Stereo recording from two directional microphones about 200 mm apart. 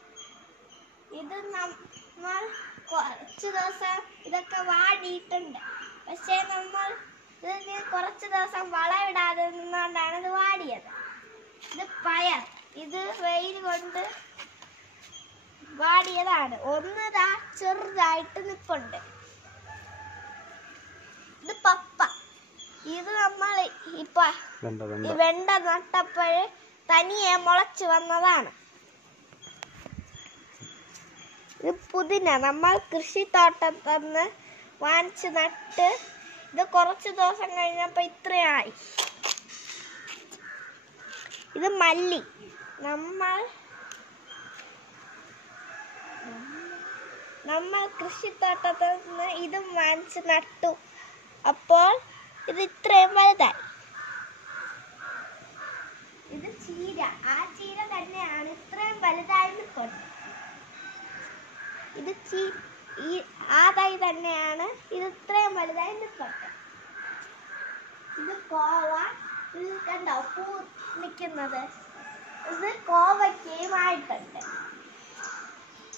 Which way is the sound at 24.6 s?
Centre (ahead or behind).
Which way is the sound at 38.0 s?
10° left (ahead or behind).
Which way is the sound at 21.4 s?
15° left (ahead or behind).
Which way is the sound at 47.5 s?
30° left (ahead or behind).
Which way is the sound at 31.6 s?
25° left (ahead or behind).